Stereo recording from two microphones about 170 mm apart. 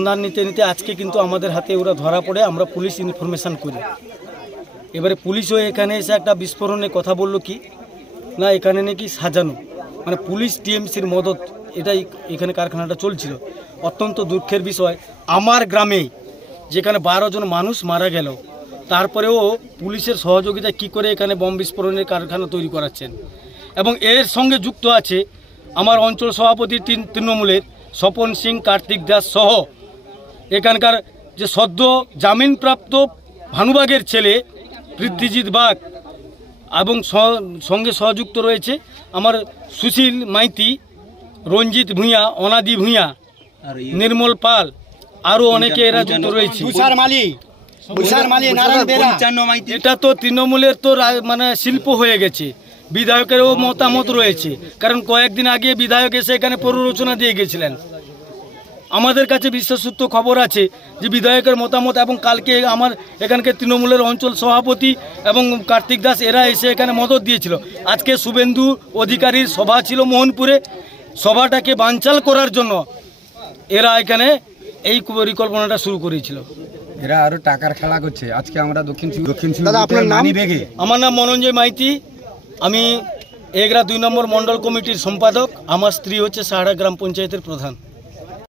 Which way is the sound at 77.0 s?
65° right (ahead or behind).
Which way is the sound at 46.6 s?
35° right (ahead or behind).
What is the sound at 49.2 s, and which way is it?
Speech, 60° left (ahead or behind).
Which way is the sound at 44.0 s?
5° left (ahead or behind).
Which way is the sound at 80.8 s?
Centre (ahead or behind).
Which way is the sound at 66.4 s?
5° left (ahead or behind).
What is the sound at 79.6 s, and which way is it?
Speech, 10° right (ahead or behind).